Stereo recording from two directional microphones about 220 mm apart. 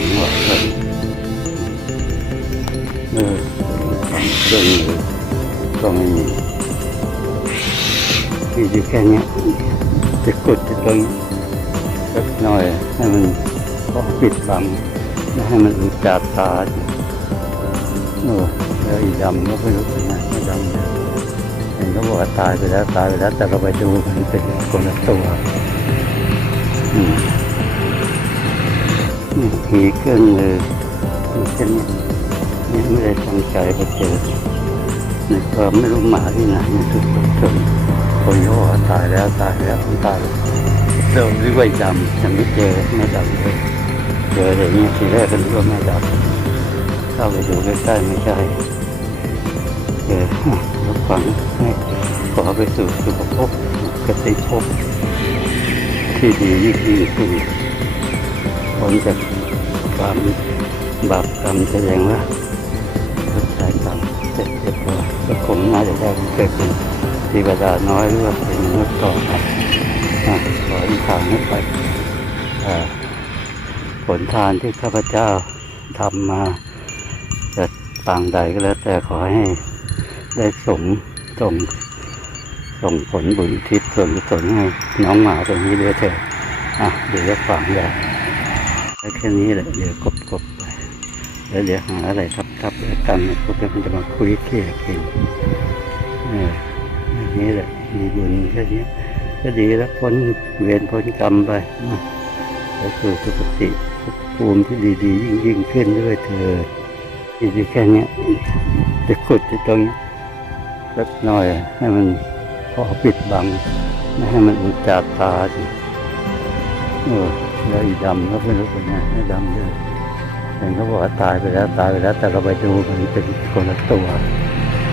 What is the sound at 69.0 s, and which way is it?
Music, 30° left (ahead or behind).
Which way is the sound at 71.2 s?
50° left (ahead or behind).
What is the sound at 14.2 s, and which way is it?
Speech, 10° left (ahead or behind).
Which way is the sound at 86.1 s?
55° left (ahead or behind).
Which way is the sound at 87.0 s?
50° left (ahead or behind).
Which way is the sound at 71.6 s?
55° left (ahead or behind).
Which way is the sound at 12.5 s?
10° left (ahead or behind).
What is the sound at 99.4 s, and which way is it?
Speech, 5° left (ahead or behind).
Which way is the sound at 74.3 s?
Centre (ahead or behind).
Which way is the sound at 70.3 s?
45° left (ahead or behind).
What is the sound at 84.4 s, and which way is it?
Speech, 55° left (ahead or behind).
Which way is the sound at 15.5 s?
Centre (ahead or behind).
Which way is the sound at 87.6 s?
45° left (ahead or behind).